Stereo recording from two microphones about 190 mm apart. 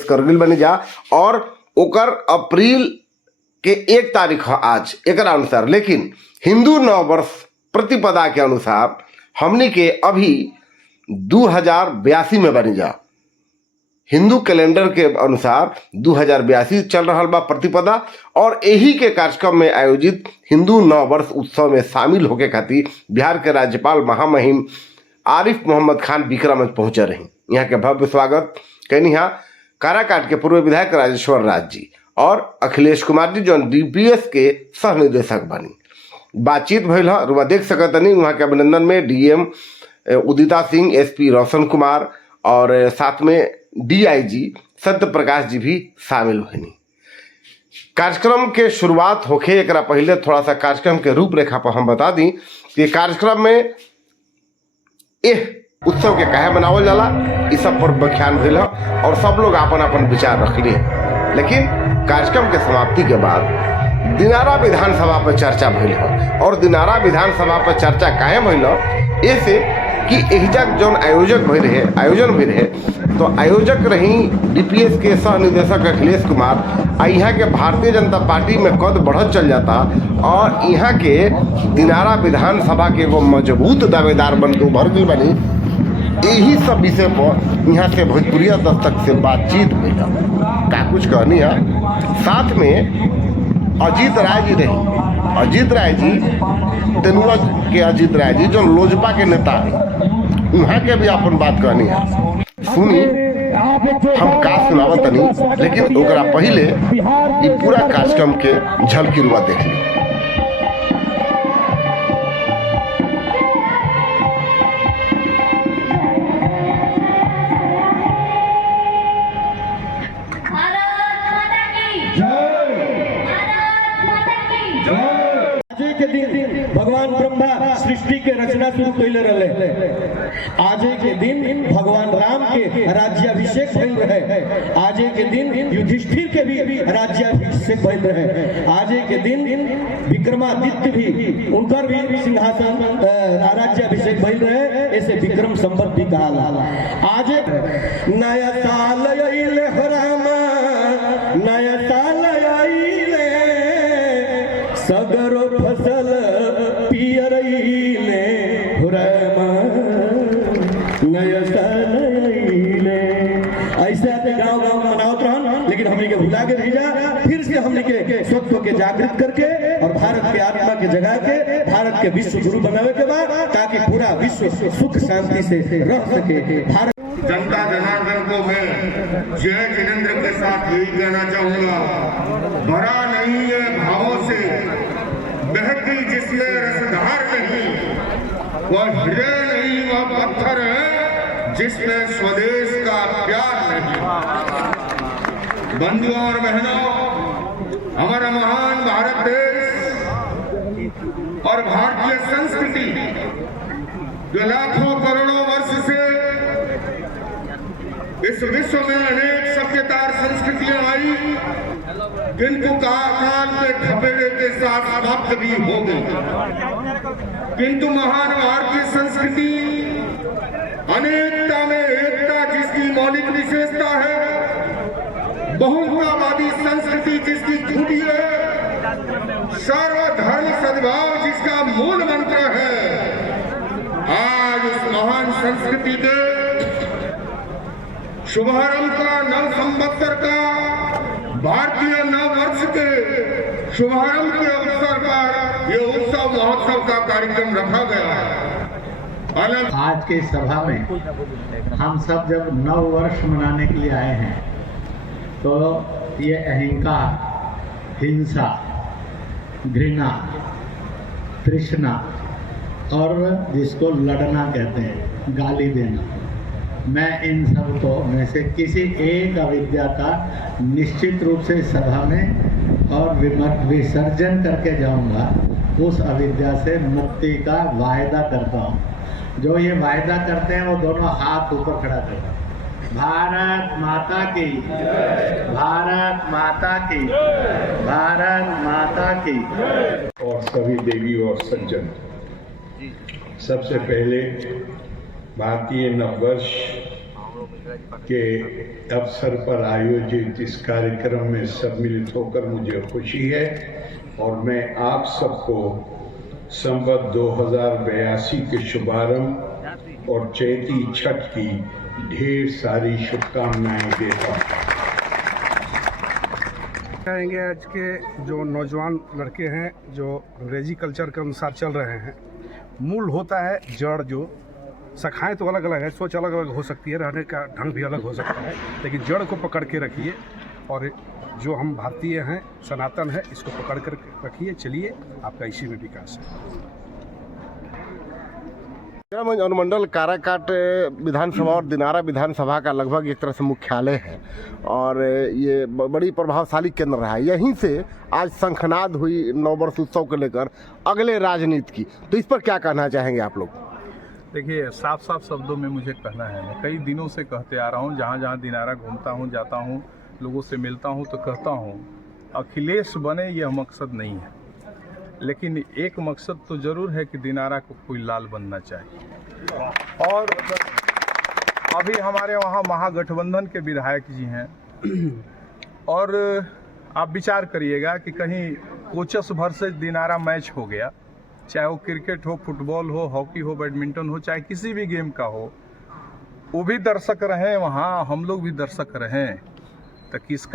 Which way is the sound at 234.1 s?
90° left.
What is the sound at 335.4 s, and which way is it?
Speech, 5° right (ahead or behind).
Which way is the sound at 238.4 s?
90° left.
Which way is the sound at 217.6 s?
90° left.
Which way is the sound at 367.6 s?
10° left (ahead or behind).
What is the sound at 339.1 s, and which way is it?
Speech, 5° left (ahead or behind).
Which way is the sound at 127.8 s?
90° left.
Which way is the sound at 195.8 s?
90° left.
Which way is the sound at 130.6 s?
80° left.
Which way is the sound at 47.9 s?
5° right (ahead or behind).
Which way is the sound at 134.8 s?
75° left (ahead or behind).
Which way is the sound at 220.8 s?
90° left.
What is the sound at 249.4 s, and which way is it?
A man's voice, 90° left.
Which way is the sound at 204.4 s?
85° left.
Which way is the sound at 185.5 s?
75° left (ahead or behind).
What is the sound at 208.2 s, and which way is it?
A man's voice, 90° left.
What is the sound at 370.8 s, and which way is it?
Clapping, 60° left (ahead or behind).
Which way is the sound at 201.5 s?
90° left.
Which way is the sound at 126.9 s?
70° left (ahead or behind).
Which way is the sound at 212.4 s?
90° left.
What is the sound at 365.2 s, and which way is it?
A man's voice, 10° left (ahead or behind).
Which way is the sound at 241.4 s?
90° left.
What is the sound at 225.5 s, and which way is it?
A man's voice, 90° left.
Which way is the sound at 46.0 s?
Centre (ahead or behind).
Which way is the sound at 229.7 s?
90° left.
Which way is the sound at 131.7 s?
70° left (ahead or behind).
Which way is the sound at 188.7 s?
90° left.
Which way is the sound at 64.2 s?
5° right (ahead or behind).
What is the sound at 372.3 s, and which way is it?
A man's voice, 10° left (ahead or behind).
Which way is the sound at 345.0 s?
20° left (ahead or behind).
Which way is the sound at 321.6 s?
Centre (ahead or behind).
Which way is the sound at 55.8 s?
5° right (ahead or behind).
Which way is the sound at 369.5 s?
55° right (ahead or behind).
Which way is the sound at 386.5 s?
5° left (ahead or behind).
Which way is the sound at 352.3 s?
15° left (ahead or behind).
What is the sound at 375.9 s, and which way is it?
A man's voice, 10° left (ahead or behind).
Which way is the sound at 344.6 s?
5° left (ahead or behind).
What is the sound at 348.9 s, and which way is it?
Speech, 20° left (ahead or behind).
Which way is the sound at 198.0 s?
90° left.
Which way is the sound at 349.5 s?
Centre (ahead or behind).